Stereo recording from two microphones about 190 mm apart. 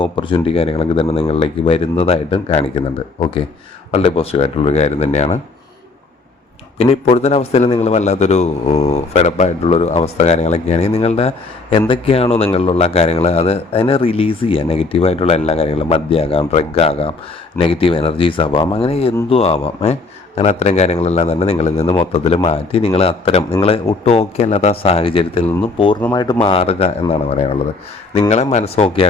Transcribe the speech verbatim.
Opportunity കാര്യങ്ങളൊക്കെ തന്നെ നിങ്ങളിലേക്ക് വരുന്നതായിട്ടും കാണിക്കുന്നുണ്ട്. ഓക്കെ, വളരെ പോസിറ്റീവായിട്ടുള്ളൊരു കാര്യം തന്നെയാണ്. പിന്നെ ഇപ്പോഴത്തെ അവസ്ഥയിൽ നിങ്ങൾ വല്ലാത്തൊരു ഫെഡപ്പായിട്ടുള്ളൊരു അവസ്ഥ കാര്യങ്ങളൊക്കെയാണെങ്കിൽ നിങ്ങളുടെ എന്തൊക്കെയാണോ നിങ്ങളിലുള്ള കാര്യങ്ങൾ അത് അതിനെ റിലീസ് ചെയ്യുക. നെഗറ്റീവായിട്ടുള്ള എല്ലാ കാര്യങ്ങളും മദ്യമാകാം, ഡ്രഗ് ആകാം, നെഗറ്റീവ് എനർജീസ് ആവാം, അങ്ങനെ എന്തും ആവാം. ഏഹ് അങ്ങനെ അത്തരം കാര്യങ്ങളെല്ലാം തന്നെ നിങ്ങളിൽ നിന്ന് മൊത്തത്തിൽ മാറ്റി നിങ്ങൾ അത്തരം നിങ്ങൾ ഒട്ടും ഓക്കെ അല്ലാത്ത ആ സാഹചര്യത്തിൽ നിന്ന് പൂർണ്ണമായിട്ട് മാറുക എന്നാണ് പറയാനുള്ളത്. നിങ്ങളെ മനസ്സ് ഓക്കെ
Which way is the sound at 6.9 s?
35° left (ahead or behind).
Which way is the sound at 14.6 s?
30° left (ahead or behind).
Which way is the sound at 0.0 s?
25° left (ahead or behind).